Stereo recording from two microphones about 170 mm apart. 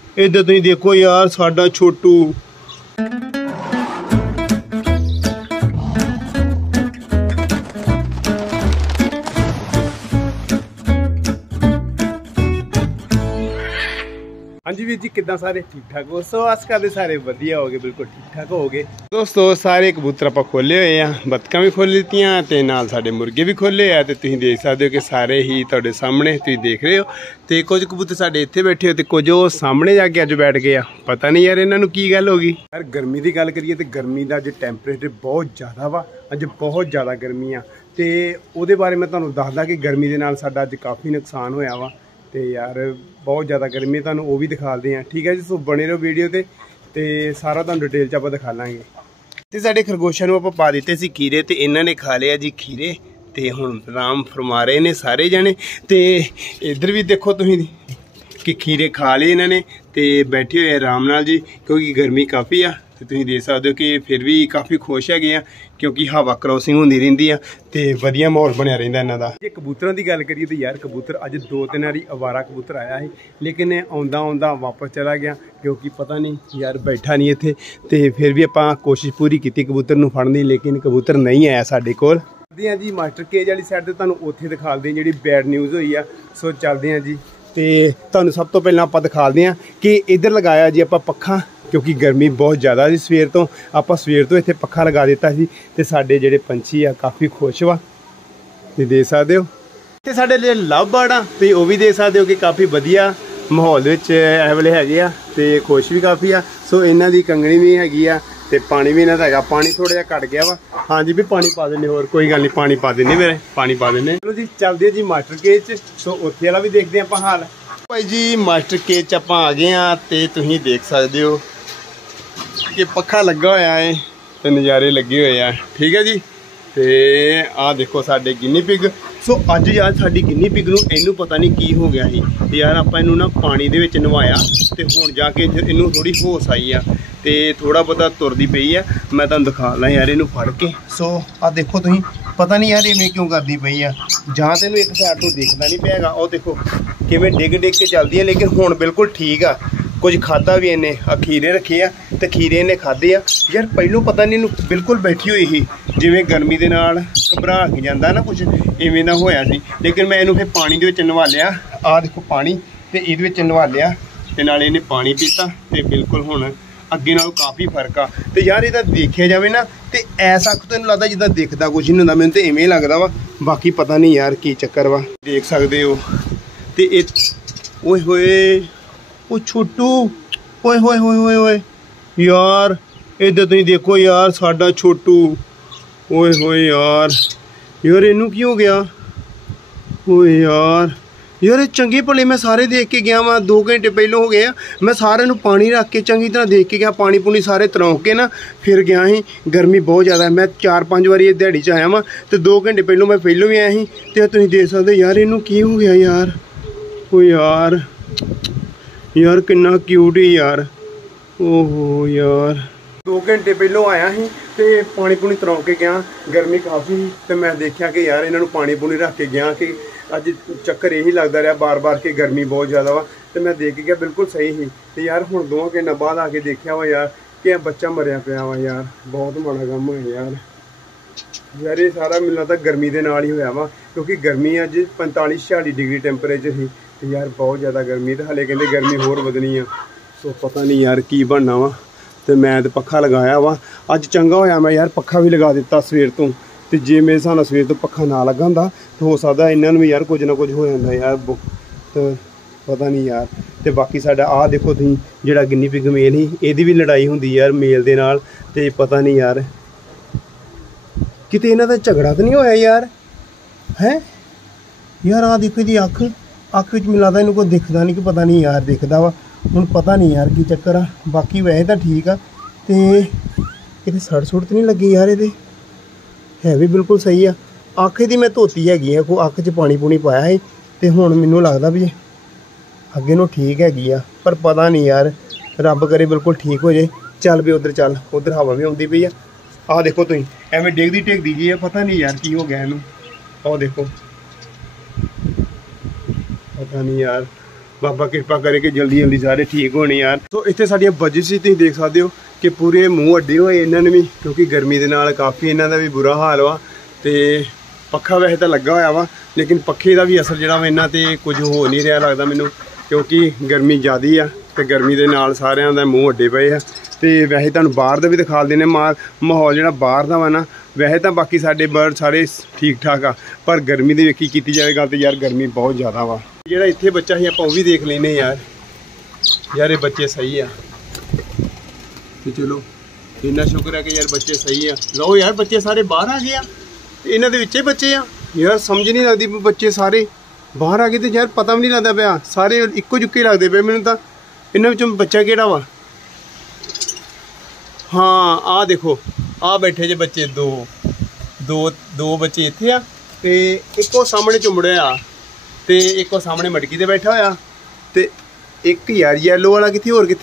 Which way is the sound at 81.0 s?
5° left (ahead or behind).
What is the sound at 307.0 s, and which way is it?
Speech, centre (ahead or behind).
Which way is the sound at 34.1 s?
20° right (ahead or behind).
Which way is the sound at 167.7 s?
15° right (ahead or behind).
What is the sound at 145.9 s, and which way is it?
Speech, 10° left (ahead or behind).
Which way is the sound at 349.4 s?
25° right (ahead or behind).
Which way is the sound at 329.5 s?
Centre (ahead or behind).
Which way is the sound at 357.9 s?
15° right (ahead or behind).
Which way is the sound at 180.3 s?
Centre (ahead or behind).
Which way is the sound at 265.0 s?
5° left (ahead or behind).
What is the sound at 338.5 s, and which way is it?
Speech, 20° right (ahead or behind).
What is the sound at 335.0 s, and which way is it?
A man's voice, 5° right (ahead or behind).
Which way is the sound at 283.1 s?
10° left (ahead or behind).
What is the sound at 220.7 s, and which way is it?
A man's voice, 10° right (ahead or behind).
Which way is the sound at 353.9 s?
5° right (ahead or behind).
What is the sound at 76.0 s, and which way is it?
Speech, 30° right (ahead or behind).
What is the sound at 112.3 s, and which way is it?
Speech, 10° right (ahead or behind).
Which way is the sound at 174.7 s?
20° left (ahead or behind).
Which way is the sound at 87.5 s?
40° right (ahead or behind).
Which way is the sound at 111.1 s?
5° right (ahead or behind).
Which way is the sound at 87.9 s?
15° right (ahead or behind).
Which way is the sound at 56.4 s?
Centre (ahead or behind).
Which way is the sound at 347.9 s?
10° right (ahead or behind).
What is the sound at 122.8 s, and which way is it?
Speech, 10° right (ahead or behind).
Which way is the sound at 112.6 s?
5° right (ahead or behind).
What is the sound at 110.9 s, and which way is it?
Speech, 20° right (ahead or behind).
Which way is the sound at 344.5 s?
5° right (ahead or behind).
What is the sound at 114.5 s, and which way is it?
Speech, 20° right (ahead or behind).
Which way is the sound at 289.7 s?
5° right (ahead or behind).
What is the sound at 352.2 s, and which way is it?
Speech, 40° right (ahead or behind).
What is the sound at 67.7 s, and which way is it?
A man's voice, centre (ahead or behind).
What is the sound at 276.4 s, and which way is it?
Speech, 5° left (ahead or behind).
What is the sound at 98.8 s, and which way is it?
Speech, 5° right (ahead or behind).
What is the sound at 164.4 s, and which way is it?
Speech, 5° right (ahead or behind).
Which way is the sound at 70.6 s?
15° right (ahead or behind).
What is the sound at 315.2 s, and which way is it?
Speech, 10° right (ahead or behind).